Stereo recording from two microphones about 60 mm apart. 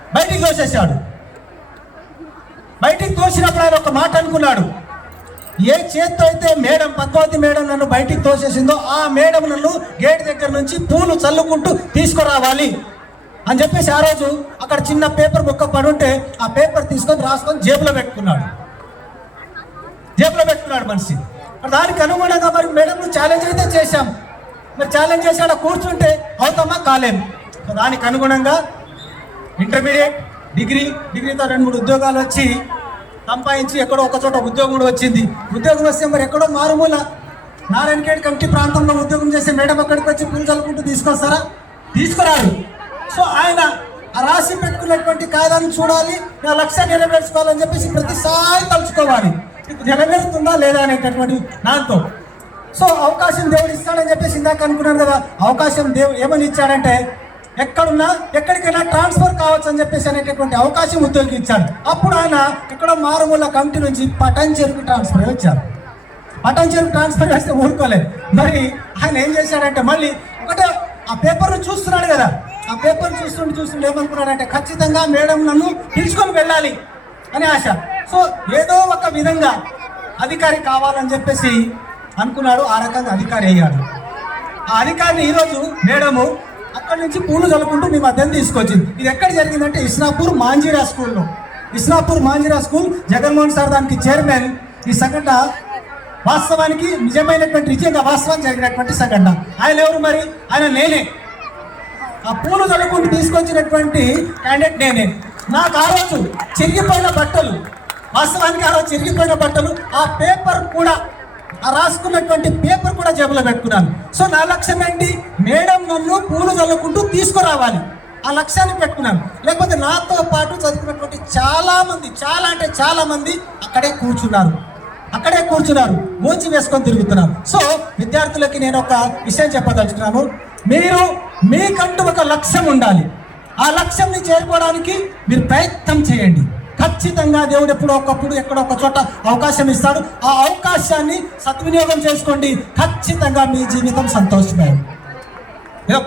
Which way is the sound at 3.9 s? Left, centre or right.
Centre.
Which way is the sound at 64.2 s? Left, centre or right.
Left.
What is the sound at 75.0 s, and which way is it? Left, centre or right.
A man's voice, centre.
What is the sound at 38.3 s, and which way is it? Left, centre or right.
Speech, centre.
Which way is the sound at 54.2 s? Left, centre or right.
Left.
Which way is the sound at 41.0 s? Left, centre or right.
Left.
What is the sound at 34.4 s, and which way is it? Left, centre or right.
A man's voice, centre.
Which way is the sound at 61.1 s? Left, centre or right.
Left.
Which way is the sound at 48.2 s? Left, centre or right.
Left.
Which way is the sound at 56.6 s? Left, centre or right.
Centre.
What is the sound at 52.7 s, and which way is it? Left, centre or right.
A woman's voice, left.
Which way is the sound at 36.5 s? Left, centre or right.
Left.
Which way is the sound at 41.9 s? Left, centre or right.
Left.